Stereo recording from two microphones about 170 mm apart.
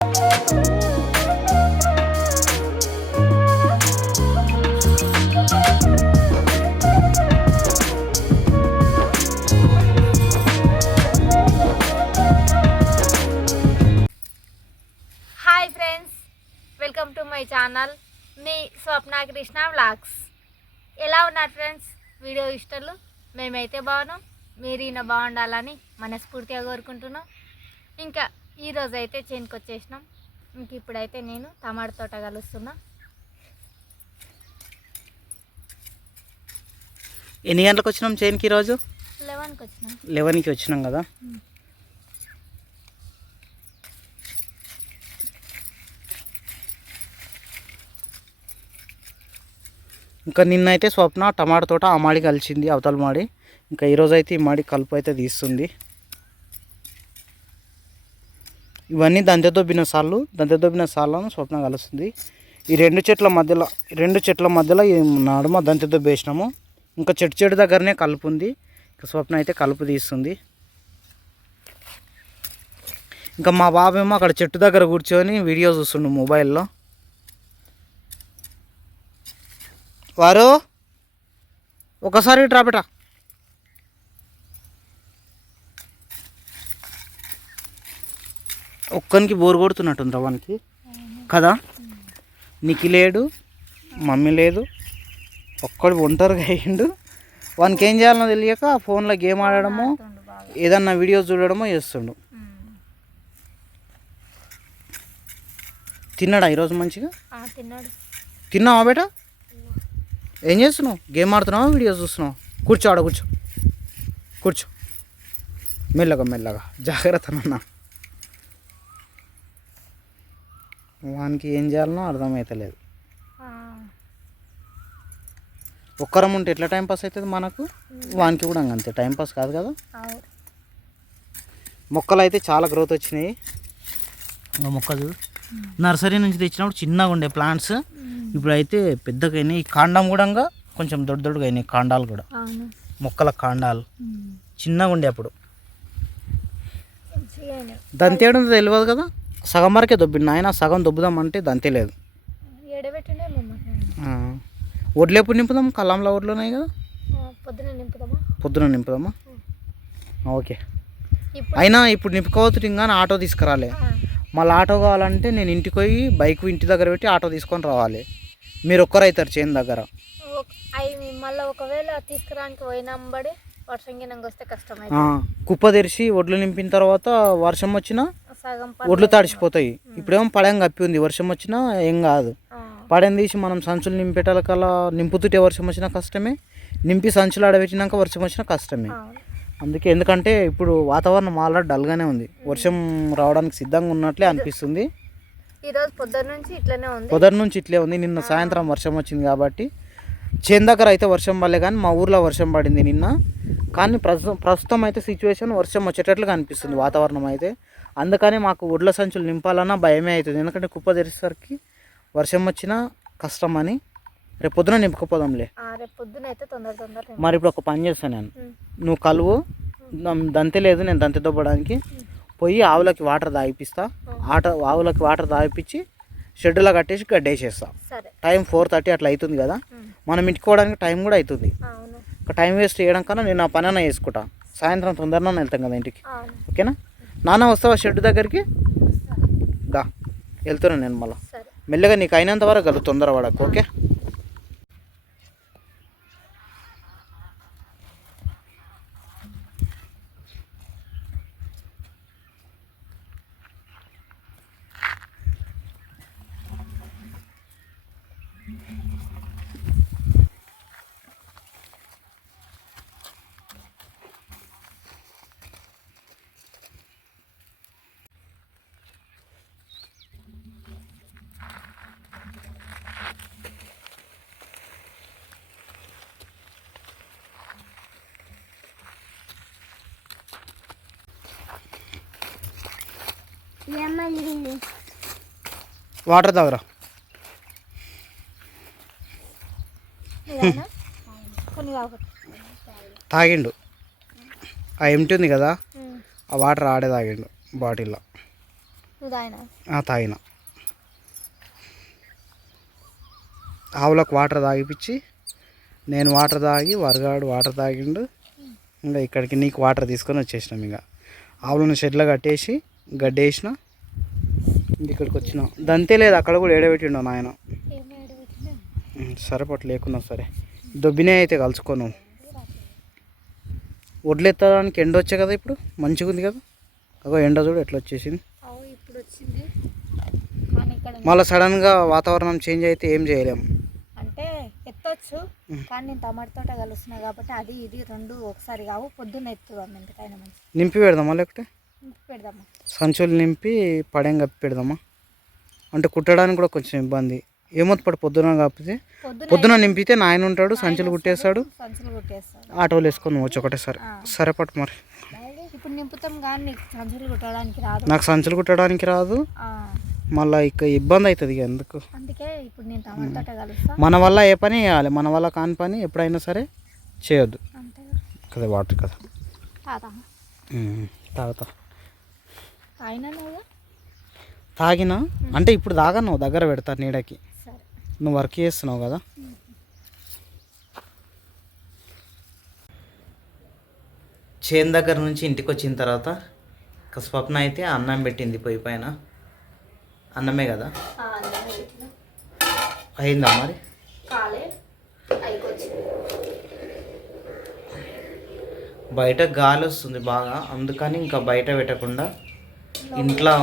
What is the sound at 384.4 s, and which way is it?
Speech, centre (ahead or behind).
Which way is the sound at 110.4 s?
Centre (ahead or behind).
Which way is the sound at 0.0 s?
Centre (ahead or behind).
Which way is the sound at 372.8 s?
30° left (ahead or behind).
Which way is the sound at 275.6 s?
30° left (ahead or behind).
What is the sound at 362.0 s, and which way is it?
Speech, 10° left (ahead or behind).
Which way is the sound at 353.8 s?
15° left (ahead or behind).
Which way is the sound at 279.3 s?
35° left (ahead or behind).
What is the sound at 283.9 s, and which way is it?
A child's voice, 20° right (ahead or behind).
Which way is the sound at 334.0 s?
10° left (ahead or behind).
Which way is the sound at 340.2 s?
Centre (ahead or behind).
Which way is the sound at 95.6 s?
Centre (ahead or behind).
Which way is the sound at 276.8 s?
30° left (ahead or behind).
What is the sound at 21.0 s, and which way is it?
Speech, 10° left (ahead or behind).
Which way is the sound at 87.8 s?
5° right (ahead or behind).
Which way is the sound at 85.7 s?
20° right (ahead or behind).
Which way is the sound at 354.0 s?
Centre (ahead or behind).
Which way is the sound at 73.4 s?
Centre (ahead or behind).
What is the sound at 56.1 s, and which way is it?
Keys jangling, 5° left (ahead or behind).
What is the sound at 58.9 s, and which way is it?
Speech, centre (ahead or behind).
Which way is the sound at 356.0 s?
15° left (ahead or behind).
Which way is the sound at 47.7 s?
5° left (ahead or behind).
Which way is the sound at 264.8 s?
25° right (ahead or behind).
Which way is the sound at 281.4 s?
Centre (ahead or behind).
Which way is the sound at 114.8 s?
60° right (ahead or behind).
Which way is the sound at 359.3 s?
15° left (ahead or behind).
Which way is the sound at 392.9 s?
Centre (ahead or behind).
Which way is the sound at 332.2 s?
Centre (ahead or behind).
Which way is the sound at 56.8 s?
10° left (ahead or behind).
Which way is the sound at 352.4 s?
5° right (ahead or behind).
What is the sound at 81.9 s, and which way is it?
Speech, 5° right (ahead or behind).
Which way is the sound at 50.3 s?
Centre (ahead or behind).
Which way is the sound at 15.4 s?
5° left (ahead or behind).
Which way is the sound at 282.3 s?
20° right (ahead or behind).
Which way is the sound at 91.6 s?
10° left (ahead or behind).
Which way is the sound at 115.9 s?
Centre (ahead or behind).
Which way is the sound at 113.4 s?
55° right (ahead or behind).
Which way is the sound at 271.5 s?
15° left (ahead or behind).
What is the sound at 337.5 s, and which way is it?
Speech, 15° left (ahead or behind).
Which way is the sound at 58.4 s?
15° left (ahead or behind).